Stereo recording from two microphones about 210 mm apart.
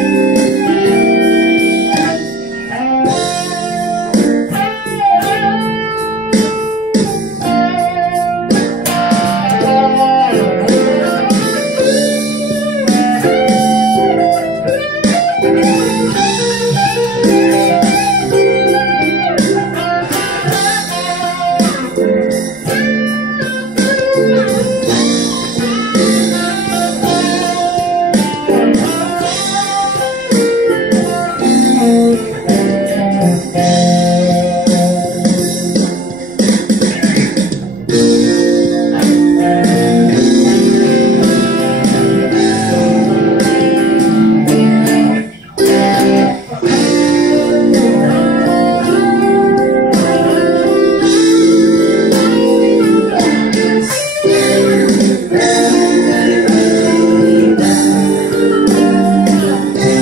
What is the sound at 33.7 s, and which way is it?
Music, 40° right (ahead or behind).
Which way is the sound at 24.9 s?
40° right (ahead or behind).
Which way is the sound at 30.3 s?
40° right (ahead or behind).